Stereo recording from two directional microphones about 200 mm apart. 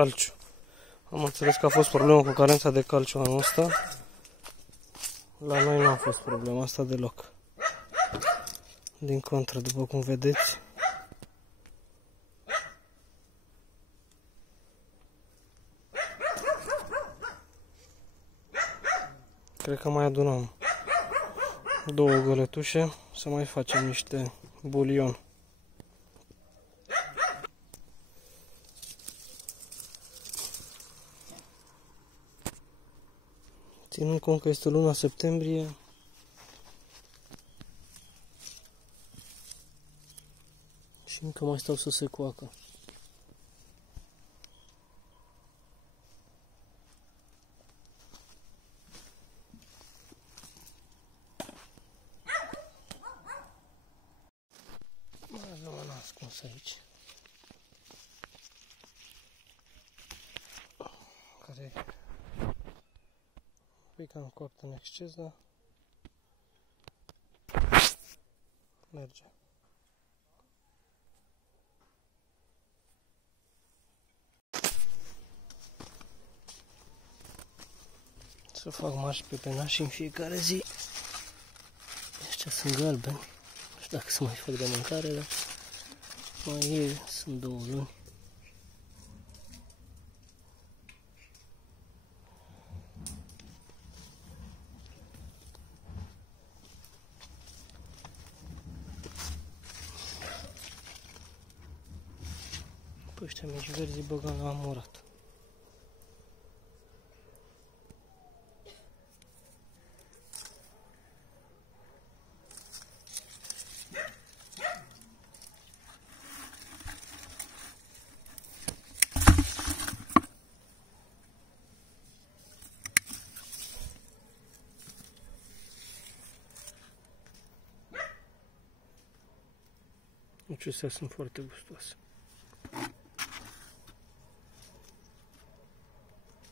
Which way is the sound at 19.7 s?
5° left (ahead or behind).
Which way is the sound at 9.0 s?
5° left (ahead or behind).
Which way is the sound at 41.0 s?
20° left (ahead or behind).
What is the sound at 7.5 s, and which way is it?
Dog, 50° left (ahead or behind).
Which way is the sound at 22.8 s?
Centre (ahead or behind).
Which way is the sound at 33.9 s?
20° left (ahead or behind).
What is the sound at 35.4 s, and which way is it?
Speech, centre (ahead or behind).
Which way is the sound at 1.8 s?
Centre (ahead or behind).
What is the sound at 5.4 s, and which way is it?
Speech, 10° right (ahead or behind).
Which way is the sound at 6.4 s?
Centre (ahead or behind).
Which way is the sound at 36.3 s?
Centre (ahead or behind).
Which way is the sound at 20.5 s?
55° left (ahead or behind).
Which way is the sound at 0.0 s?
Centre (ahead or behind).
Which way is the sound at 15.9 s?
55° left (ahead or behind).